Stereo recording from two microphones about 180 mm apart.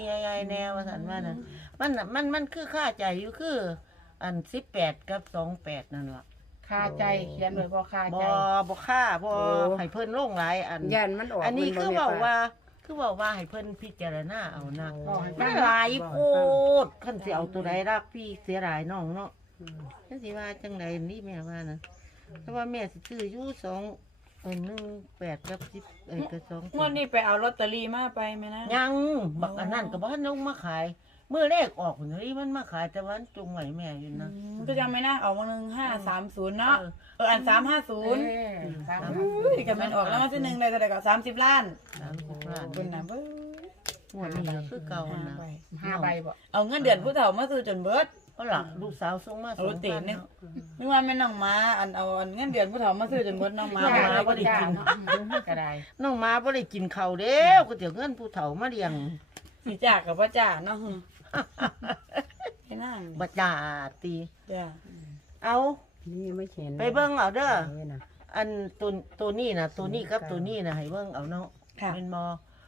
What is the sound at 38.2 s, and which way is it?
Speech, 60° right (ahead or behind).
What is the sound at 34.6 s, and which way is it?
A woman's voice, 40° right (ahead or behind).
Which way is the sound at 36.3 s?
40° right (ahead or behind).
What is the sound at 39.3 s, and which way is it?
Speech, 35° right (ahead or behind).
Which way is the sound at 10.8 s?
15° left (ahead or behind).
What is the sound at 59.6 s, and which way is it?
A woman's voice, 35° right (ahead or behind).